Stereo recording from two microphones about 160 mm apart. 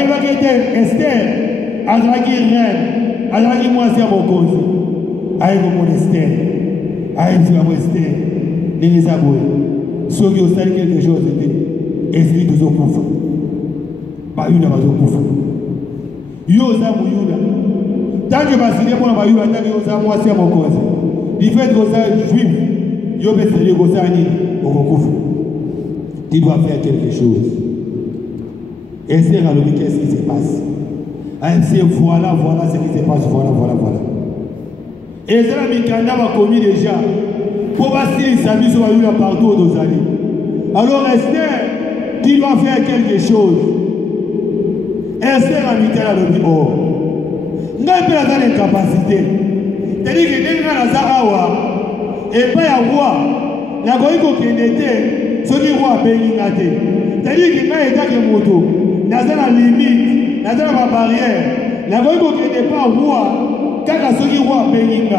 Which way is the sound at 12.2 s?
15° left (ahead or behind).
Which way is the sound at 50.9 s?
20° left (ahead or behind).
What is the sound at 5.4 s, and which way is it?
A man's voice, 15° left (ahead or behind).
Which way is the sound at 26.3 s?
20° left (ahead or behind).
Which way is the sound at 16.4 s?
15° left (ahead or behind).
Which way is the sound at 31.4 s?
15° left (ahead or behind).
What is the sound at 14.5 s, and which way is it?
A man's voice, 15° left (ahead or behind).